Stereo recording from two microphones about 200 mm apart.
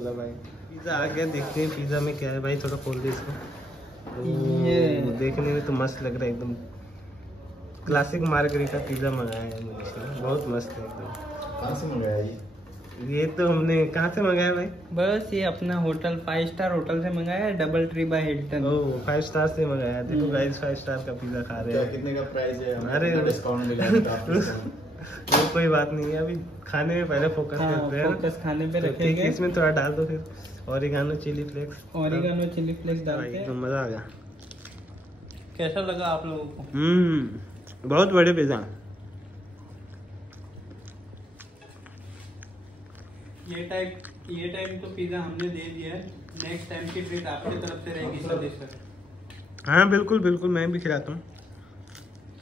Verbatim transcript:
भाई पिज़्ज़ा आ गया, देखते हैं पिज़्ज़ा में क्या है भाई। थोड़ा खोल दे इसको। ये देखने में तो मस्त लग रहा है एकदम। क्लासिक मार्गरीटा पिज़्ज़ा मंगाया है मनीष ने, बहुत मस्त है एकदम। कहाँ से मंगाया ये? ये तो हमने कहाँ से मंगाया भाई? बस ये अपना होटल फाइव स्टार होटल से मंगाया है, double tree by Hilton. Oh five star से मंगाया। देखो गाइस फाइव स्टार का पिज़्ज़ा खा रहे हैं। कितने का प्राइस है? अरे डिस्काउंट मिला है। वो कोई बात नहीं है, अभी खाने में पहले फोकस हाँ, करते हैं। फोकस खाने पे रखेंगे। इसमें थोड़ा डाल दो फिर oregano chilli flakes. Oregano chilli flakes डालते हैं तो मजा आ गया। कैसा लगा आप लोगों को? हम्म बहुत बड़े पिज़्ज़ा। ये टाइप ये टाइम तो पिज़्ज़ा हमने दे दिया है, नेक्स्ट टाइम की ट्रीट आपकी तरफ से रहेगी सर। हाँ बिल्कुल बिल्कुल, मैं भी खिलाता हूँ।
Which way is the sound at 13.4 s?
10° left (ahead or behind).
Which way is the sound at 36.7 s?
10° right (ahead or behind).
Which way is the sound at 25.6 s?
10° left (ahead or behind).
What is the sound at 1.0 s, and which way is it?
A man's voice, 10° left (ahead or behind).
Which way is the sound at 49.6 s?
10° right (ahead or behind).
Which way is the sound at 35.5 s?
25° right (ahead or behind).